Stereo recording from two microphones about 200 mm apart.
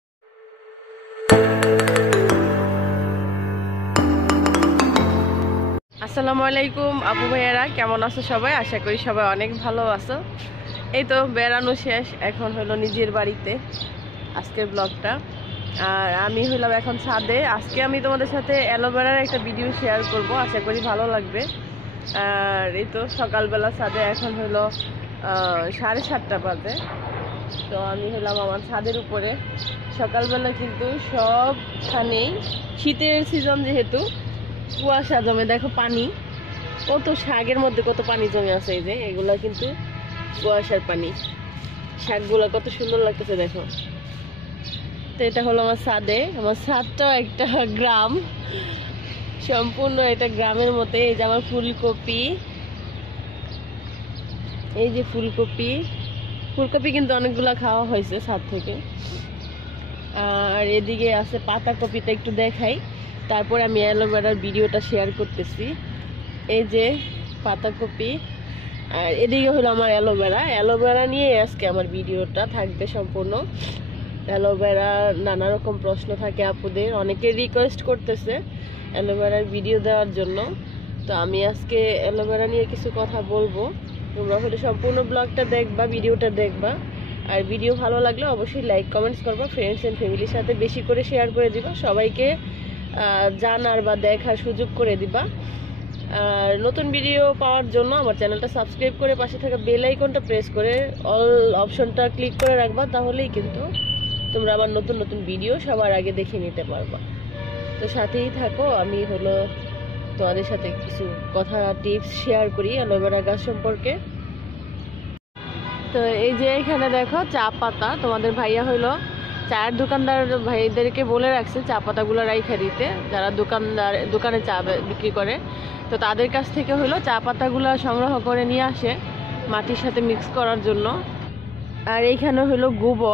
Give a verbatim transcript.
আসসালামু আলাইকুম আপু ভাইয়ারা, কেমন আছো সবাই? আশা করি সবাই অনেক ভালো আছো। এই তো বেড়ানো শেষ, এখন হলো নিজের বাড়িতে আজকের ব্লগটা। আর আমি হলাম এখন ছাদে। আজকে আমি তোমাদের সাথে অ্যালোভেরার একটা ভিডিও শেয়ার করব, আশা করি ভালো লাগবে। আর এই তো সকালবেলা ছাদে, এখন হলো সাড়ে সাতটা বাজে। তো আমি হলাম আমার ছাদের উপরে। সকালবেলা কিন্তু সবখানেই শীতের সিজন, যেহেতু কুয়াশা জমে, দেখো পানি কত, শাকের মধ্যে কত পানি জমে আছে। এই যে এগুলা কিন্তু কুয়াশার পানি, শাকগুলা কত সুন্দর লাগতেছে দেখো। তো এটা হলো আমার ছাদে। আমার ছাদটা একটা গ্রাম, সম্পূর্ণ এটা গ্রামের মতো। এই যে আমার ফুলকপি, এই যে ফুলকপি ফুলকপি কিন্তু অনেকগুলা খাওয়া হয়েছে ছাদ থেকে। আর এদিকে আছে পাতাকপিটা, একটু দেখাই, তারপর আমি অ্যালোভেরার ভিডিওটা শেয়ার করতেছি। এই যে পাতাকপি, আর এদিকে হলো আমার অ্যালোভেরা। অ্যালোভেরা নিয়ে আজকে আমার ভিডিওটা থাকবে সম্পূর্ণ। অ্যালোভেরা নানা রকম প্রশ্ন থাকে আপুদের, অনেকে রিকোয়েস্ট করতেছে অ্যালোভেরার ভিডিও দেওয়ার জন্য। তো আমি আজকে অ্যালোভেরা নিয়ে কিছু কথা বলবো। তোমরা হলে সম্পূর্ণ ব্লগটা দেখবা, ভিডিওটা দেখবা। আর ভিডিও ভালো লাগলে অবশ্যই লাইক কমেন্টস করবা, ফ্রেন্ডস অ্যান্ড ফ্যামিলির সাথে বেশি করে শেয়ার করে দিবা, সবাইকে জানার বা দেখার সুযোগ করে দিবা। আর নতুন ভিডিও পাওয়ার জন্য আমার চ্যানেলটা সাবস্ক্রাইব করে পাশে থাকা বেল আইকনটা প্রেস করে অল অপশনটা ক্লিক করে রাখবা, তাহলেই কিন্তু তোমরা আমার নতুন নতুন ভিডিও সবার আগে দেখে নিতে পারবা। তো সাথেই থাকো, আমি হলো তোমাদের সাথে কিছু কথা টিপস শেয়ার করি অ্যালোভেরা গাছ সম্পর্কে। তো এই যে এখানে দেখো চা পাতা, তোমাদের ভাইয়া হইলো চায়ের দোকানদার ভাইদেরকে বলে রাখছে চা পাতাগুলো রাইখা দিতে, যারা দোকানদার দোকানে চা বিক্রি করে। তো তাদের কাছ থেকে হলো চা পাতাগুলো সংগ্রহ করে নিয়ে আসে মাটির সাথে মিক্স করার জন্য। আর এইখানে হলো গোবর,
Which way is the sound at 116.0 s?
10° left (ahead or behind).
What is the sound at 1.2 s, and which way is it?
Music, centre (ahead or behind).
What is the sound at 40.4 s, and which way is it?
Speech, 35° right (ahead or behind).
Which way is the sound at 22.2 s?
15° right (ahead or behind).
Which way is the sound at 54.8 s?
35° right (ahead or behind).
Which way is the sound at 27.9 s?
15° right (ahead or behind).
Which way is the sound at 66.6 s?
30° right (ahead or behind).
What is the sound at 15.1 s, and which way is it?
A woman's voice, 10° right (ahead or behind).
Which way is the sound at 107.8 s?
35° right (ahead or behind).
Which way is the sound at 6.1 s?
Centre (ahead or behind).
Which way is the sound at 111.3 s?
40° right (ahead or behind).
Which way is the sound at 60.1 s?
30° right (ahead or behind).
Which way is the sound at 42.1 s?
35° right (ahead or behind).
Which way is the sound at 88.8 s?
35° right (ahead or behind).